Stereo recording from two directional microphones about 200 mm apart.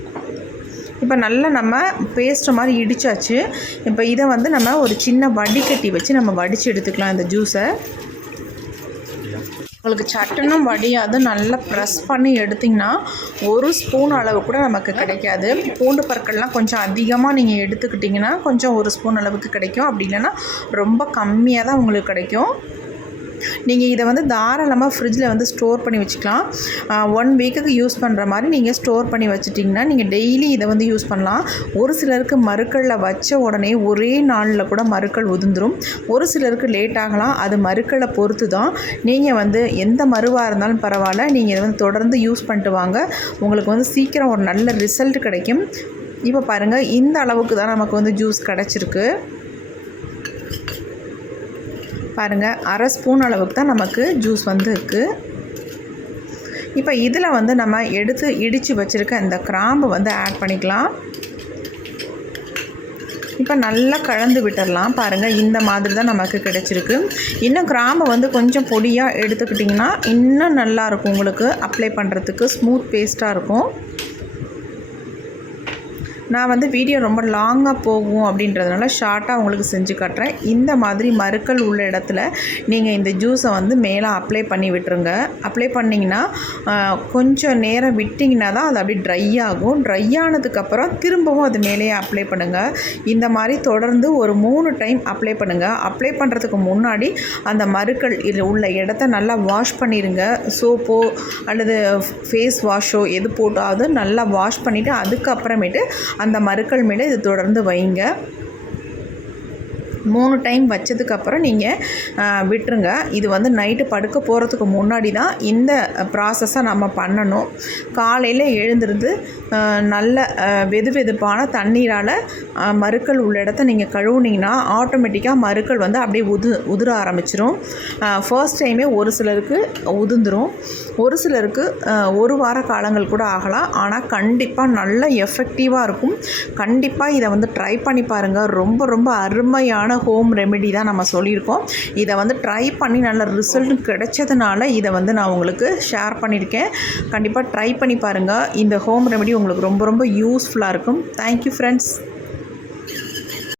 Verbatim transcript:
இப்போ நல்லா நம்ம பேஸ்ட் மாதிரி இடிச்சாச்சு. இப்போ இதை வந்து நம்ம ஒரு சின்ன வடிகட்டி வச்சு நம்ம வடித்து எடுத்துக்கலாம் இந்த ஜூஸை. உங்களுக்கு சட்டனும் வடியாது, நல்லா ப்ரெஸ் பண்ணி எடுத்திங்கன்னா ஒரு ஸ்பூன் அளவு கூட நமக்கு கிடைக்காது. பூண்டு பற்கள்லாம் கொஞ்சம் அதிகமாக நீங்கள் எடுத்துக்கிட்டிங்கன்னா கொஞ்சம் ஒரு ஸ்பூன் அளவுக்கு கிடைக்கும். அப்படி இல்லைன்னா ரொம்ப கம்மியாக தான் உங்களுக்கு கிடைக்கும். நீங்கள் இதை வந்து தாராளமாக ஃப்ரிட்ஜில் வந்து ஸ்டோர் பண்ணி வச்சுக்கலாம். ஒன் வீக்குக்கு யூஸ் பண்ணுற மாதிரி நீங்கள் ஸ்டோர் பண்ணி வச்சுட்டிங்கன்னா நீங்கள் டெய்லி இதை வந்து யூஸ் பண்ணலாம். ஒரு சிலருக்கு மருக்களில் வச்ச உடனே ஒரே நாளில் கூட மருக்கள் உதிர்ந்துடும். ஒரு சிலருக்கு லேட் ஆகலாம். அது மருக்களை பொறுத்து தான். நீங்கள் வந்து எந்த மருவாக இருந்தாலும் பரவாயில்ல, நீங்கள் இதை வந்து தொடர்ந்து யூஸ் பண்ணிட்டு வாங்க. உங்களுக்கு வந்து சீக்கிரம் ஒரு நல்ல ரிசல்ட் கிடைக்கும். இப்போ பாருங்கள், இந்த அளவுக்கு தான் நமக்கு வந்து ஜூஸ் கிடச்சிருக்கு. பாருங்கள், அரை ஸ்பூன் அளவுக்கு தான் நமக்கு ஜூஸ் வந்து இருக்குது. இப்போ இதில் வந்து நம்ம எடுத்து இடித்து வச்சுருக்க இந்த கிராம்பு வந்து ஆட் பண்ணிக்கலாம். இப்போ நல்லா கலந்து விட்டுடலாம். பாருங்கள், இந்த மாதிரி தான் நமக்கு கிடைச்சிருக்கு. இன்னும் கிராம்பை வந்து கொஞ்சம் பொடியாக எடுத்துக்கிட்டிங்கன்னா இன்னும் நல்லாயிருக்கும். உங்களுக்கு அப்ளை பண்ணுறதுக்கு ஸ்மூத் பேஸ்ட்டாக இருக்கும். நான் வந்து வீடியோ ரொம்ப லாங்காக போகும் அப்படின்றதுனால ஷார்ட்டாக உங்களுக்கு செஞ்சு காட்டுறேன். இந்த மாதிரி மருக்கள் உள்ள இடத்துல நீங்கள் இந்த ஜூஸை வந்து மேலே அப்ளை பண்ணி விட்டுருங்க. அப்ளை பண்ணிங்கன்னா கொஞ்சம் நேரம் விட்டிங்கன்னா தான் அது அப்படி ட்ரை ஆகும். ட்ரை ஆனதுக்கப்புறம் திரும்பவும் அது மேலேயே அப்ளை பண்ணுங்கள். இந்த மாதிரி தொடர்ந்து ஒரு மூணு டைம் அப்ளை பண்ணுங்கள். அப்ளை பண்ணுறதுக்கு முன்னாடி அந்த மருக்கள் உள்ள இடத்த நல்லா வாஷ் பண்ணிடுங்க. சோப்போ அல்லது ஃபேஸ் வாஷோ எது போட்டாவது நல்லா வாஷ் பண்ணிவிட்டு அதுக்கப்புறமேட்டு அந்த மருக்கள் மேலே இது தொடர்ந்து வைங்க. மூணு டைம் வச்சதுக்கப்புறம் நீங்கள் விட்டுருங்க. இது வந்து நைட்டு படுக்க போகிறதுக்கு முன்னாடி தான் இந்த ப்ராசஸை நம்ம பண்ணணும். காலையில் எழுந்திருந்து நல்ல வெது வெதுப்பான தண்ணீரால் மருக்கள் உள்ள இடத்த நீங்கள் கழுவுனீங்கன்னா ஆட்டோமேட்டிக்காக மருக்கள் வந்து அப்படியே உது உதிர ஆரம்பிச்சிடும். ஃபர்ஸ்ட் டைமே ஒரு சிலருக்கு உதிர்ந்துடும், ஒரு சிலருக்கு ஒரு வார காலங்கள் கூட ஆகலாம். ஆனால் கண்டிப்பாக நல்ல எஃபெக்டிவாக இருக்கும். கண்டிப்பாக இதை வந்து ட்ரை பண்ணி பாருங்கள். ரொம்ப ரொம்ப அருமையான ஹோம் ரெமெடி தான் நம்ம சொல்லியிருக்கோம். இதை வந்து ட்ரை பண்ணி நல்ல ரிசல்ட் கிடைச்சதுனால இதை வந்து நான் உங்களுக்கு ஷேர் பண்ணியிருக்கேன். கண்டிப்பாக ட்ரை பண்ணி பாருங்கள். இந்த ஹோம் ரெமெடி உங்களுக்கு ரொம்ப ரொம்ப யூஸ்ஃபுல்லாக இருக்கும். Thank you friends.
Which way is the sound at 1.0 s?
5° left (ahead or behind).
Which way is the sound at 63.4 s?
10° left (ahead or behind).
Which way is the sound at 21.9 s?
15° left (ahead or behind).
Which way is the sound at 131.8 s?
10° left (ahead or behind).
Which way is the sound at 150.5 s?
10° left (ahead or behind).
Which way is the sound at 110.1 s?
5° left (ahead or behind).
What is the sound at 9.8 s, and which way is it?
A woman's voice, 25° left (ahead or behind).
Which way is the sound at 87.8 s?
10° left (ahead or behind).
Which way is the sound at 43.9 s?
10° left (ahead or behind).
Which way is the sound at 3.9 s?
10° left (ahead or behind).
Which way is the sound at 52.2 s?
10° left (ahead or behind).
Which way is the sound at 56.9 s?
10° left (ahead or behind).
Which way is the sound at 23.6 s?
15° left (ahead or behind).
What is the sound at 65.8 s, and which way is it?
A woman's voice, 5° left (ahead or behind).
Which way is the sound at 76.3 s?
10° left (ahead or behind).